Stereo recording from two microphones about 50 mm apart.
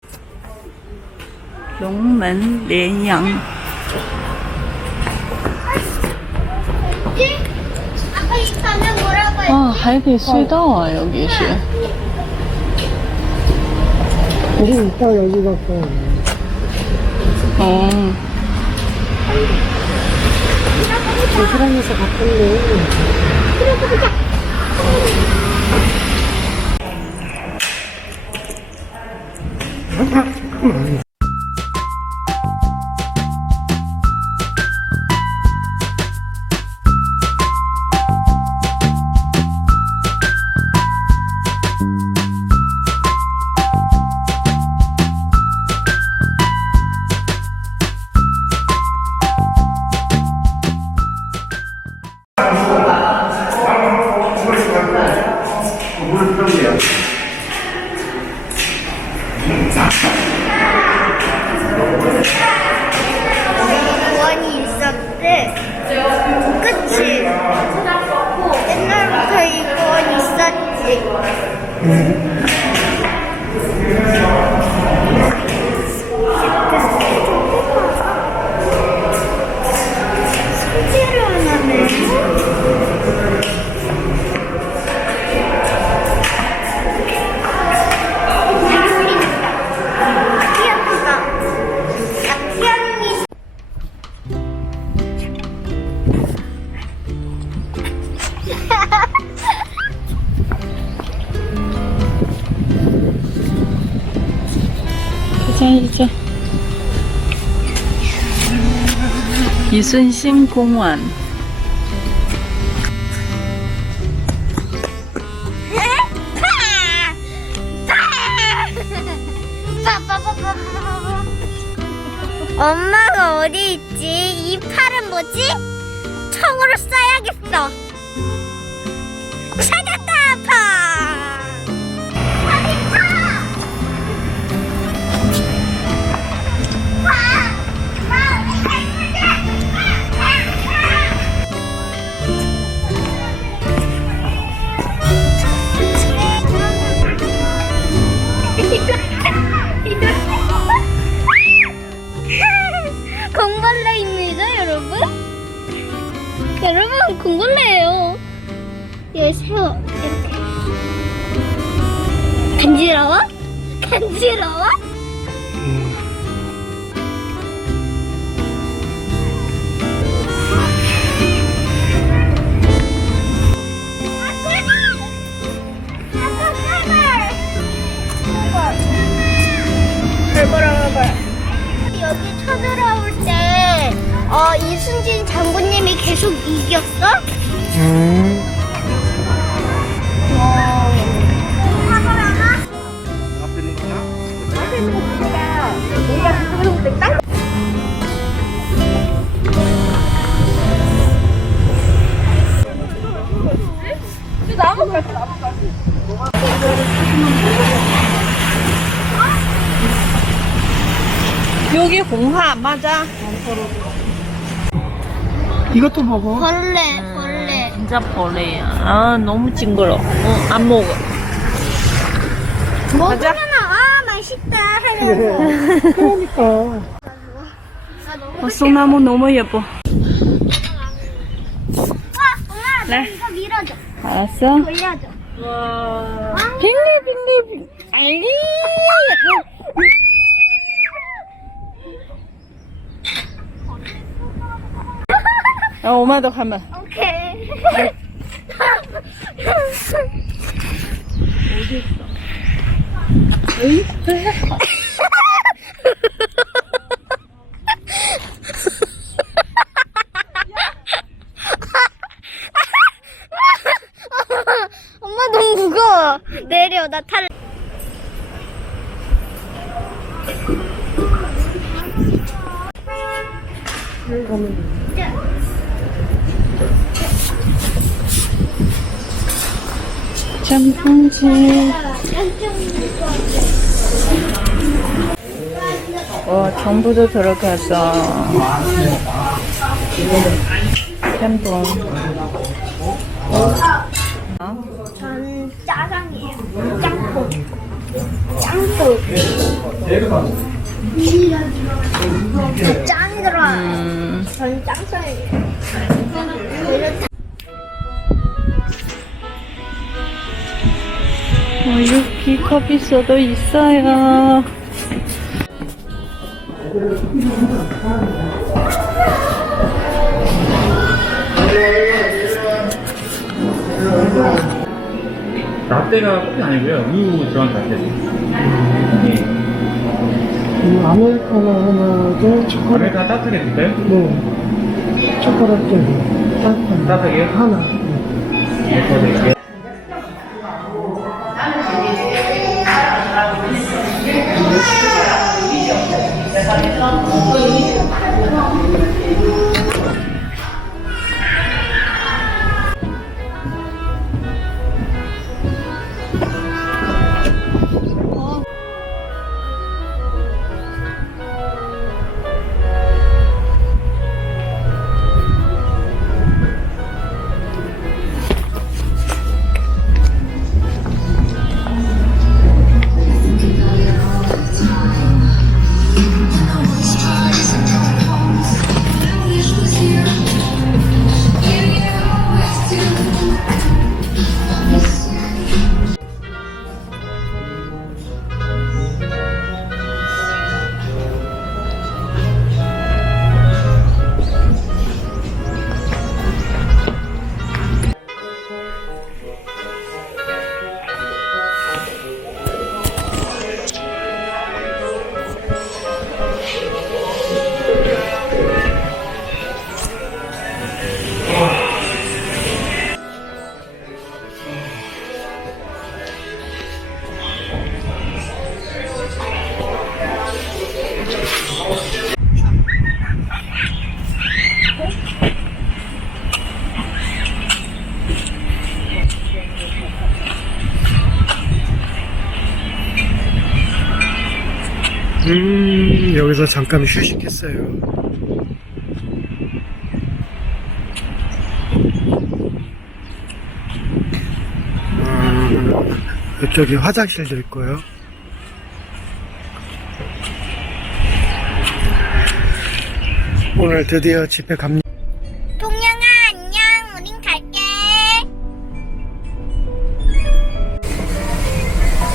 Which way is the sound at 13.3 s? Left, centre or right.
Centre.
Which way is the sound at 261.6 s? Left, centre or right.
Right.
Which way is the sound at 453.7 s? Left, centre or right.
Right.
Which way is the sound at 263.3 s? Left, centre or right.
Right.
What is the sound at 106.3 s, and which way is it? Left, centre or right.
Vehicle, centre.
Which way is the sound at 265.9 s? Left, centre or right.
Right.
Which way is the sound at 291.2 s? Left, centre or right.
Right.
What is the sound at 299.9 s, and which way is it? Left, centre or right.
Speech, centre.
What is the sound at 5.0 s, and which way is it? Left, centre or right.
Run, centre.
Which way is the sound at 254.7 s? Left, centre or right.
Right.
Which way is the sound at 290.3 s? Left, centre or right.
Centre.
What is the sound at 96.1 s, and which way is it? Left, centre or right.
Music, centre.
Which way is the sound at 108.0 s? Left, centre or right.
Centre.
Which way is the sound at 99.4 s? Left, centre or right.
Centre.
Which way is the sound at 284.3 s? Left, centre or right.
Left.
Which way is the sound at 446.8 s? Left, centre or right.
Right.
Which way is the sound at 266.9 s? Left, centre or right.
Right.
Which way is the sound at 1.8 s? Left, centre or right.
Centre.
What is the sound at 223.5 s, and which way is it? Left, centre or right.
Children playing, right.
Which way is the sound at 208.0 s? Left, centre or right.
Centre.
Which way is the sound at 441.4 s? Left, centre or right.
Right.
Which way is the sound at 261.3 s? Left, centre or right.
Right.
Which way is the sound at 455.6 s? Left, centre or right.
Right.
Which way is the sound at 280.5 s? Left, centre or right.
Centre.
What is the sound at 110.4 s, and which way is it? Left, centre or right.
Speech, centre.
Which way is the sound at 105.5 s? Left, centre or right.
Right.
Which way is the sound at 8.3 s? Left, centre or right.
Right.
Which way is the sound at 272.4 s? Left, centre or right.
Centre.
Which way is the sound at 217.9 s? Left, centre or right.
Centre.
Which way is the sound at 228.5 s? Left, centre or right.
Right.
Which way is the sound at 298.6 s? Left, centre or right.
Right.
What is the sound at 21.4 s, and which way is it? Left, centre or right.
Speech, right.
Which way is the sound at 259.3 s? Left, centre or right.
Right.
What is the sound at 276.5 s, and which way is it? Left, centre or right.
Vehicle, centre.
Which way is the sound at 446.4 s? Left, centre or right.
Right.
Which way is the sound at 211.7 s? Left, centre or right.
Centre.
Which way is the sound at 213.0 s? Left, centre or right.
Centre.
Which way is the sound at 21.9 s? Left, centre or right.
Centre.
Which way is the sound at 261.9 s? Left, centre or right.
Right.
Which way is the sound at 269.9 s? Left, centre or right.
Centre.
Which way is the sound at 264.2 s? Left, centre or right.
Right.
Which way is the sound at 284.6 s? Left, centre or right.
Centre.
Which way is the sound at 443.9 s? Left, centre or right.
Left.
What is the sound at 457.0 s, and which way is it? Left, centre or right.
Music, centre.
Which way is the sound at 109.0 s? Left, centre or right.
Centre.